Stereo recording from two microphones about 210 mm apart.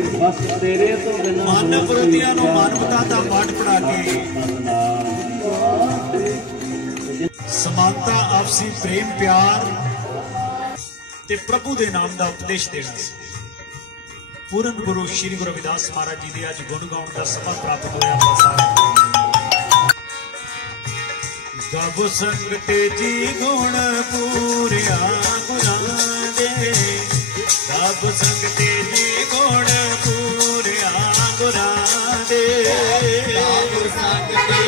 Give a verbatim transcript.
मन विरोधियों को मानवता का पाठ पढ़ा के समानता, आपसी प्रेम प्यार ते प्रभु दे नाम का उपदेश देना सी। पूर्ण गुरु श्री गुरु रविदास महाराज जी दे अज गुण गाउण का समा प्राप्त होया। गब संगत जी गुण पूरिया गुरां दे, गब संगत जी गुण पूरिया गुरां दे।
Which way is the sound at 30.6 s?
45° left (ahead or behind).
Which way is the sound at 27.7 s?
45° left (ahead or behind).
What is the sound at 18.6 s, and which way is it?
Music, 35° left (ahead or behind).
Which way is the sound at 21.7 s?
40° left (ahead or behind).